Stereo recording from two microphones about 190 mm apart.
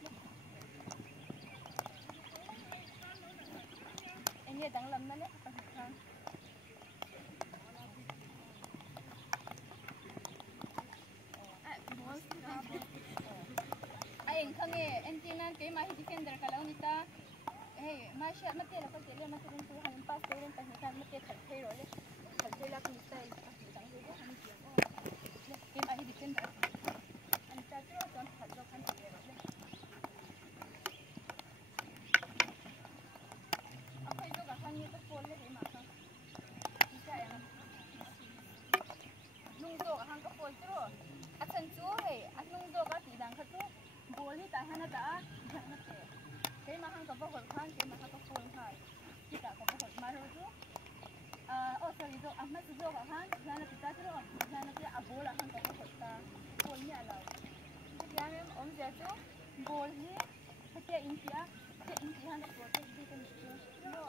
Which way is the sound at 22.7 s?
15° right (ahead or behind).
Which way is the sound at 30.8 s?
10° right (ahead or behind).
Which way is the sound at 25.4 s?
10° right (ahead or behind).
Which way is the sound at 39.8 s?
15° right (ahead or behind).